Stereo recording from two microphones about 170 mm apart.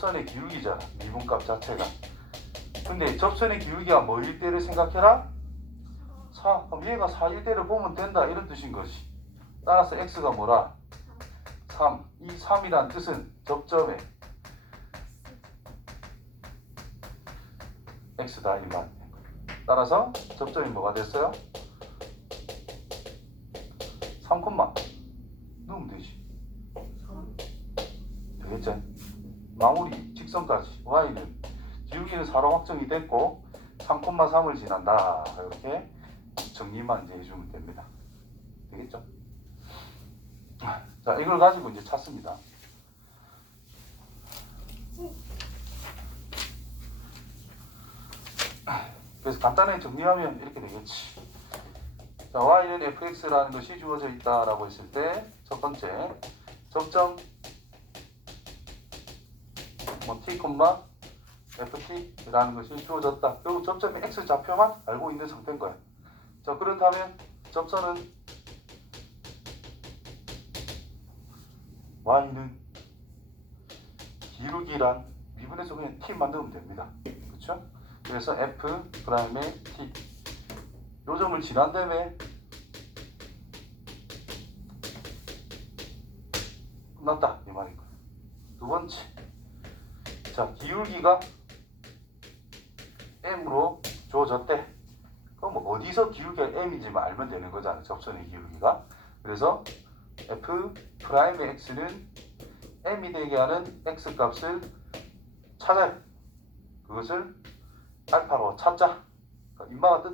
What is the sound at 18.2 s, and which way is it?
Speech, 30° right (ahead or behind).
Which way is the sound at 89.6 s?
20° right (ahead or behind).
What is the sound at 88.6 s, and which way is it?
A man's voice, 30° right (ahead or behind).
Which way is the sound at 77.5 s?
30° right (ahead or behind).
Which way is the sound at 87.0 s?
30° right (ahead or behind).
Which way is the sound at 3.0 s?
30° right (ahead or behind).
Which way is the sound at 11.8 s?
30° right (ahead or behind).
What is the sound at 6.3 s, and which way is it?
Speech, 30° right (ahead or behind).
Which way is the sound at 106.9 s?
30° right (ahead or behind).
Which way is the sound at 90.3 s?
30° right (ahead or behind).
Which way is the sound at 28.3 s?
30° right (ahead or behind).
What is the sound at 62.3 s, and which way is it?
Speech, 30° right (ahead or behind).